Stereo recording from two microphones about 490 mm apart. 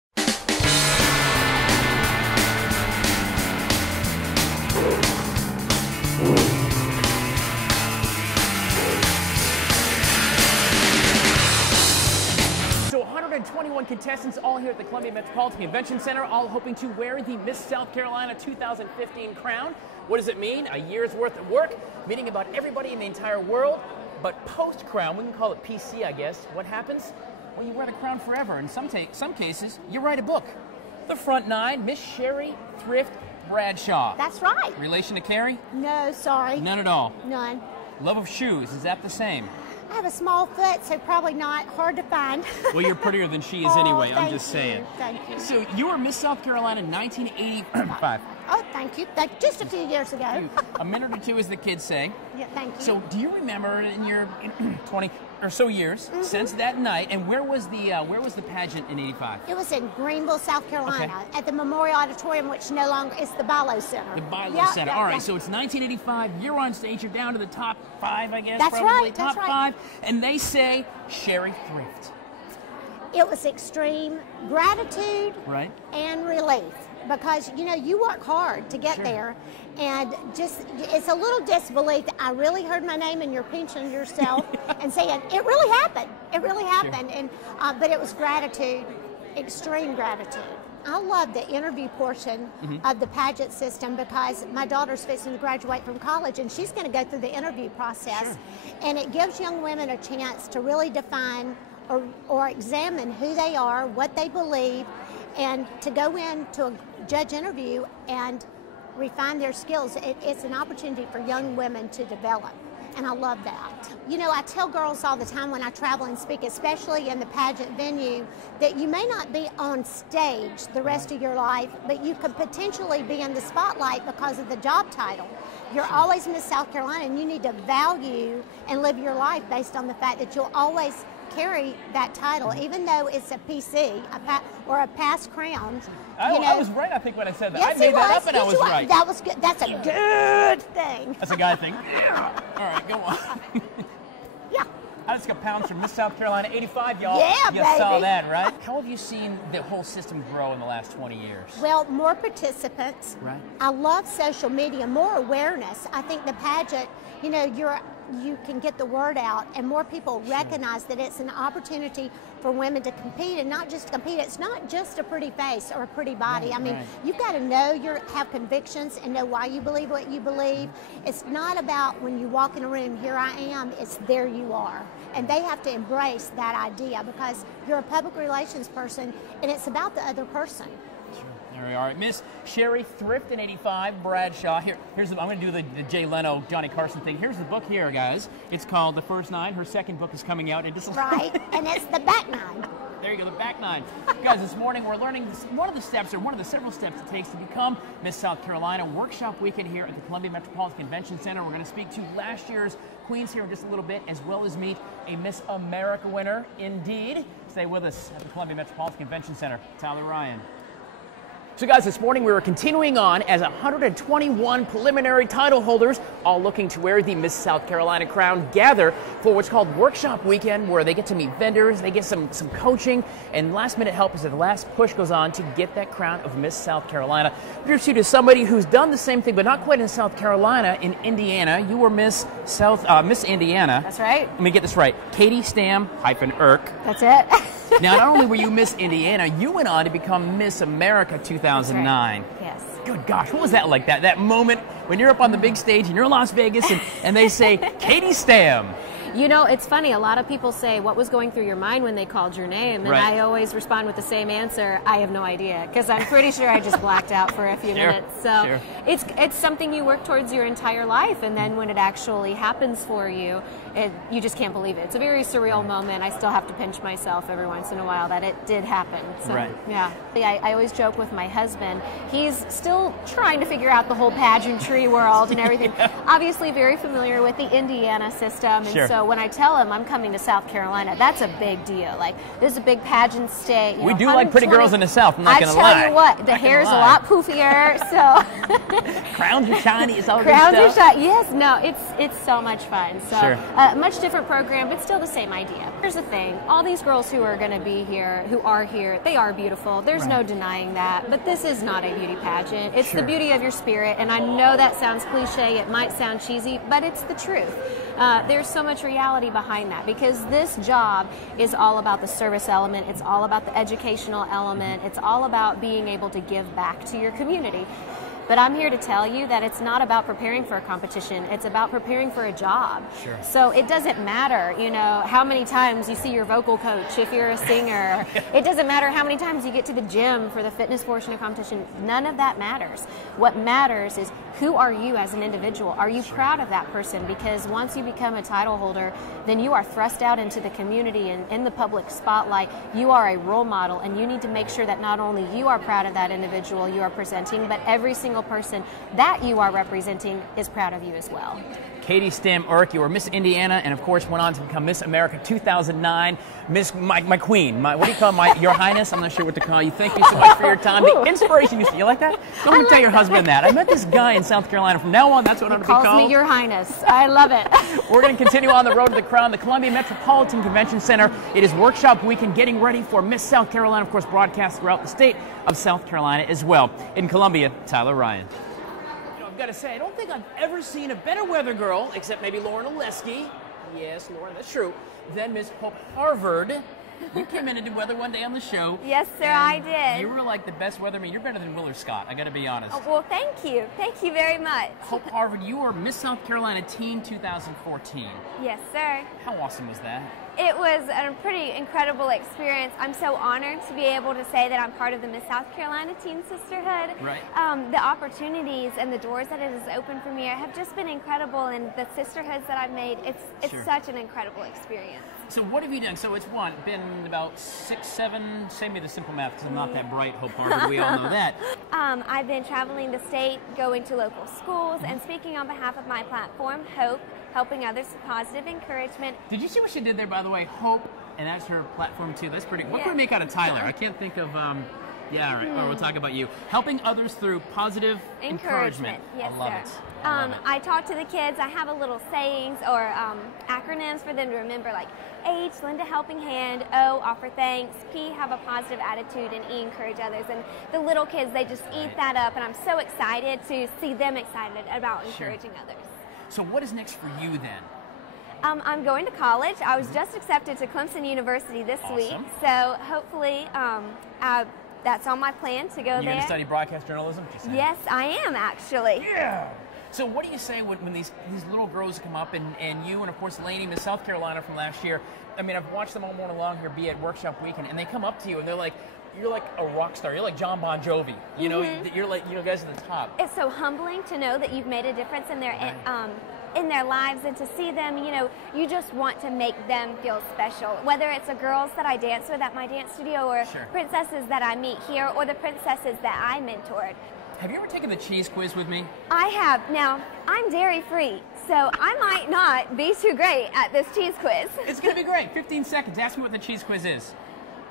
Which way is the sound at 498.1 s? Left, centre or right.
Right.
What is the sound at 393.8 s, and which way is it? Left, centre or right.
A woman's voice, left.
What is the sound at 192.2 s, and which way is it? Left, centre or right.
Speech, right.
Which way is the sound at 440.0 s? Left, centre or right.
Left.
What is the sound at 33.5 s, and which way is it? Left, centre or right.
Speech, right.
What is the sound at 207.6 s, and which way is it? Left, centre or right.
A man's voice, right.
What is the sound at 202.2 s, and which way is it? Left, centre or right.
Speech, right.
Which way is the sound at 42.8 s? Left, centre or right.
Right.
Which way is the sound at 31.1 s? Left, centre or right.
Right.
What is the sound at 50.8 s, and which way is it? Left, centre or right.
Speech, right.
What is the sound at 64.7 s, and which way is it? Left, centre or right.
Speech, right.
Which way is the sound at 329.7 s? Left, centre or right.
Left.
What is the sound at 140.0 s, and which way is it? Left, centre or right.
Speech, left.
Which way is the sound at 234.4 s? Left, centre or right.
Right.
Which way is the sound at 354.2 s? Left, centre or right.
Right.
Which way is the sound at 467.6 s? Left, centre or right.
Left.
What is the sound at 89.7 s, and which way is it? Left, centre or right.
A woman's voice, left.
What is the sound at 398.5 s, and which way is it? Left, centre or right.
A woman's voice, left.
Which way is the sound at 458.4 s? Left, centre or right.
Left.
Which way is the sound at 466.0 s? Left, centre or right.
Right.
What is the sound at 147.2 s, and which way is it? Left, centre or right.
A woman's voice, left.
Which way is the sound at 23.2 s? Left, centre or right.
Right.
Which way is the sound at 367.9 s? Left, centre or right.
Right.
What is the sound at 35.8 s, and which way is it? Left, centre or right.
A woman's voice, left.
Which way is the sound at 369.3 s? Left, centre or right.
Right.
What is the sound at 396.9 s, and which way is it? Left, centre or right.
Speech, right.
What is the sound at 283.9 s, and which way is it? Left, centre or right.
Speech, right.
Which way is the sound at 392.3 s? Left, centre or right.
Right.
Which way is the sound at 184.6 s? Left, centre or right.
Right.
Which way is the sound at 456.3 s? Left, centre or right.
Right.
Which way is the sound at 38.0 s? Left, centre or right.
Right.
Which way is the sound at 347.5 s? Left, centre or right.
Left.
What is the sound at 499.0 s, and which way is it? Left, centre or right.
A woman's voice, left.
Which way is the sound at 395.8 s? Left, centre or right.
Right.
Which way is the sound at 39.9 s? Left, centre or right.
Left.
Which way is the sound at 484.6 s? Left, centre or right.
Left.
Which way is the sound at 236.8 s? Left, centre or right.
Left.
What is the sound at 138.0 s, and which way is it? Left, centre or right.
Speech, right.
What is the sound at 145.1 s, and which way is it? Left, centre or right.
Speech, right.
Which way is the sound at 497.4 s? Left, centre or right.
Right.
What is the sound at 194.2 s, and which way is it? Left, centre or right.
A man's voice, right.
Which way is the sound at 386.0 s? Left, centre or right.
Right.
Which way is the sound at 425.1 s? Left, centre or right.
Left.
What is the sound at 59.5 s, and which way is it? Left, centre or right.
A woman's voice, left.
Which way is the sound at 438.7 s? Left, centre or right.
Right.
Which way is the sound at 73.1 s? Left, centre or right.
Left.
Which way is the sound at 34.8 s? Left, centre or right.
Right.